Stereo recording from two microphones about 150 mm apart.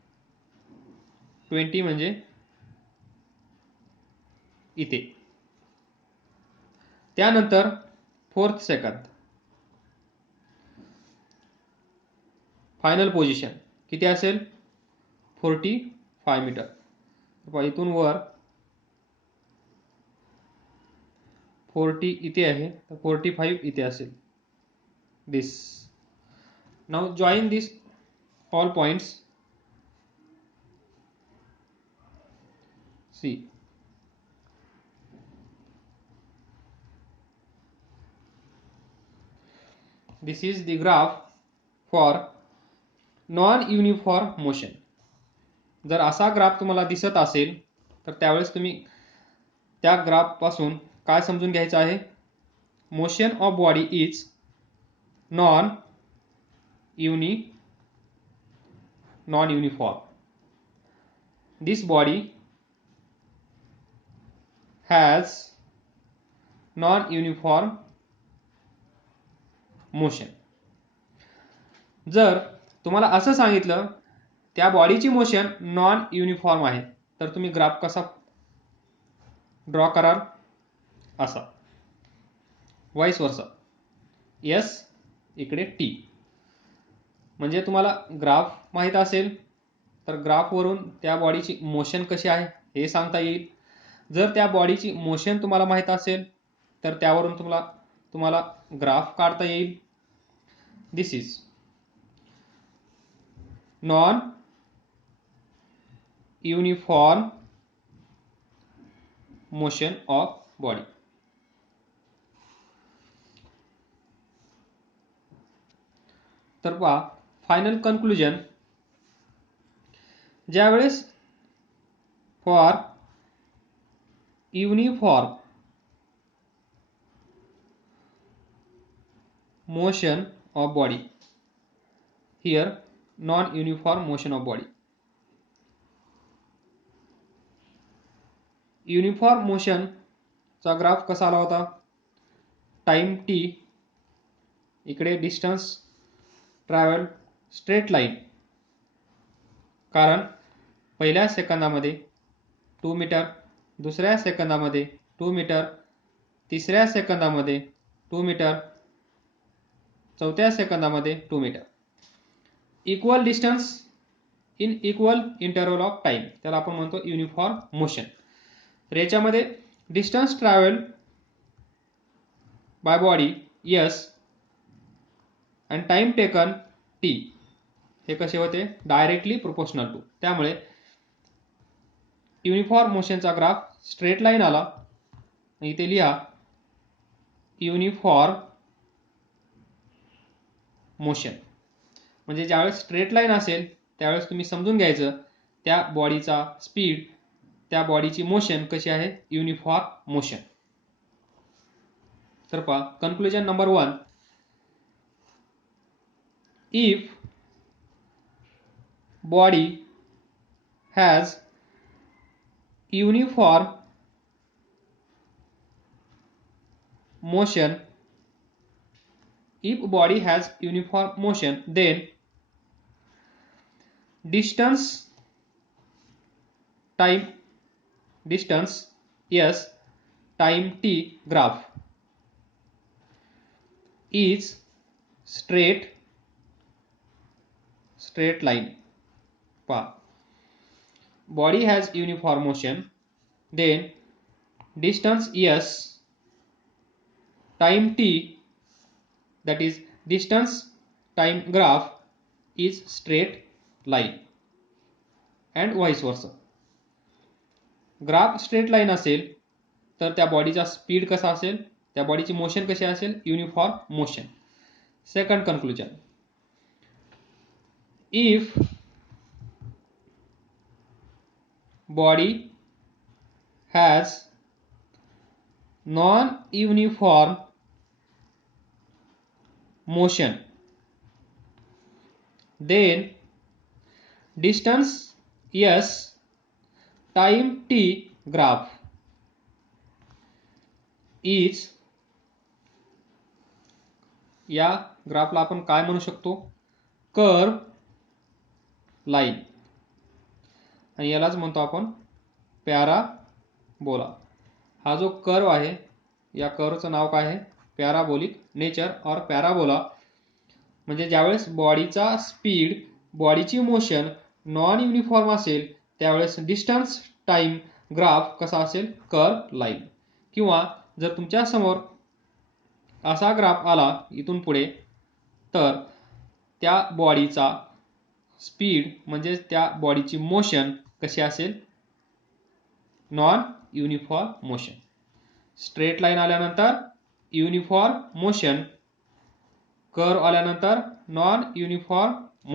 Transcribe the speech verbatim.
Twenty म्हणजे इथे. त्यानंतर फोर्थ सेकंद, फायनल पोझिशन किती असेल फोर्टी फाय मीटर. इथून वर फोर्टी इथे आहे तर फोर्टी फाईव्ह इथे असेल. दिस now join this all points. C this is the graph for non uniform motion. जर असा ग्राफ तुम्हाला दिसत असेल तर त्यावेळेस तुम्ही त्या ग्राफ पासून काय समजून घ्यायचं आहे, motion of body is non युनि non uniform. This body has non uniform motion. जर तुम्हाला असं सांगितलं त्या बॉडीची मोशन नॉन युनिफॉर्म आहे तर तुम्ही ग्राफ कसा ड्रॉ कराल, असा. वाइस वर्सा, एस इकडे टी. म्हणजे तुम्हाला ग्राफ माहित असेल तर ग्राफ वरून त्या बॉडीची मोशन कशी आहे हे सांगता येईल. जर त्या बॉडीची मोशन तुम्हाला माहित असेल तर त्यावरून तुम्हाला तुम्हाला ग्राफ काढता येईल. दिस is non uniform motion of body. तर पहा फायनल कन्क्लुजन, ज्यावेळेस for uniform motion of body, here non uniform motion of body. Uniform motion चा ग्राफ कसा आला होता, टाइम टी, इकडे डिस्टन्स ट्रॅव्हल स्ट्रेट लाईन, कारण पहिल्या सेकंदामध्ये टू मीटर, दुसऱ्या सेकंदामध्ये टू मीटर, तिसऱ्या सेकंदामध्ये टू मीटर, चौथ्या सेकंदामध्ये to metre. Equal distance in equal interval of time, त्याला आपण म्हणतो युनिफॉर्म मोशन. तर याच्यामध्ये distance travel by body S and time taken T हे कसे होते डायरेक्टली प्रोपोर्शनल टू. त्यामुळे युनिफॉर्म मोशनचा ग्राफ स्ट्रेट लाईन आला. इथे लिहा युनिफॉर्म मोशन. म्हणजे ज्यावेळेस स्ट्रेट लाईन असेल त्यावेळेस तुम्ही समजून घ्यायचं त्या बॉडीचा स्पीड, त्या बॉडीची मोशन कशी आहे युनिफॉर्म मोशन. तर पहा conclusion number one, if body has uniform motion, if body has uniform motion, then distance time distance S time T graph is straight straight line. Body has uniform motion, then distance S time T, that is distance time graph is straight line and vice versa. Graph straight line असेल तर त्या बॉडीचा speed कसा असेल, त्या बॉडीची motion कशी असेल uniform motion. Second conclusion, if body has non-uniform motion, then distance S time T graph is, या ग्राफला आपण काय म्हणू शकतो कर्व लाईन, आणि यालाच म्हणतो आपण पॅराबोला. हा जो कर्व आहे या कर्वचं नाव काय आहे पॅराबोलिक नेचर और पॅराबोला. म्हणजे ज्यावेळेस बॉडीचा स्पीड, बॉडीची मोशन नॉन युनिफॉर्म असेल त्यावेळेस डिस्टन्स टाइम ग्राफ कसा असेल कर्व लाईन. किंवा जर तुमच्या समोर असा ग्राफ आला इथून पुढे तर त्या बॉडीचा स्पीड म्हणजे त्या बॉडीची मोशन कशी असेल non uniform motion. Straight line आल्यानंतर युनिफॉर्म मोशन, कर्व आल्यानंतर नॉन युनिफॉर्म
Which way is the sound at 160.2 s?
40° right (ahead or behind).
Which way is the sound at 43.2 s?
35° right (ahead or behind).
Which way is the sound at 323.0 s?
40° right (ahead or behind).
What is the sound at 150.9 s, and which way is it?
Speech, 40° right (ahead or behind).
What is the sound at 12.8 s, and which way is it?
Speech, 40° right (ahead or behind).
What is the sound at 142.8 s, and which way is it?
Speech, 40° right (ahead or behind).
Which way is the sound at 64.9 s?
35° right (ahead or behind).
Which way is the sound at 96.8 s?
40° right (ahead or behind).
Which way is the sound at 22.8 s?
45° right (ahead or behind).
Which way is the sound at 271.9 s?
35° right (ahead or behind).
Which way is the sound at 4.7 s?
35° right (ahead or behind).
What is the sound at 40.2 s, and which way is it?
Speech, 40° right (ahead or behind).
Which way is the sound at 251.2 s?
35° right (ahead or behind).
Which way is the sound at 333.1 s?
40° right (ahead or behind).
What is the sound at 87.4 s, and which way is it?
Speech, 40° right (ahead or behind).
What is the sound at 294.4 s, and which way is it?
Speech, 40° right (ahead or behind).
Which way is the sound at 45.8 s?
35° right (ahead or behind).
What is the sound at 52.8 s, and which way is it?
Speech, 40° right (ahead or behind).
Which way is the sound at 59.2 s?
40° right (ahead or behind).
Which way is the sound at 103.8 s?
35° right (ahead or behind).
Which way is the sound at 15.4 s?
40° right (ahead or behind).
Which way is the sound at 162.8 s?
40° right (ahead or behind).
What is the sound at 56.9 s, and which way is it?
Speech, 40° right (ahead or behind).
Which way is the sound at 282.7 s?
35° right (ahead or behind).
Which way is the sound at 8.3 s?
40° right (ahead or behind).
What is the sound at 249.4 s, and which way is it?
Speech, 35° right (ahead or behind).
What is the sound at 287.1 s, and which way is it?
Speech, 35° right (ahead or behind).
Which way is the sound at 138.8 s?
45° right (ahead or behind).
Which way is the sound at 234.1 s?
40° right (ahead or behind).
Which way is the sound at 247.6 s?
35° right (ahead or behind).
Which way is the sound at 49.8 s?
35° right (ahead or behind).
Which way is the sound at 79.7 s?
40° right (ahead or behind).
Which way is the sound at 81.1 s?
35° right (ahead or behind).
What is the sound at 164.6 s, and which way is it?
Speech, 40° right (ahead or behind).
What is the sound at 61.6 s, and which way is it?
Speech, 55° right (ahead or behind).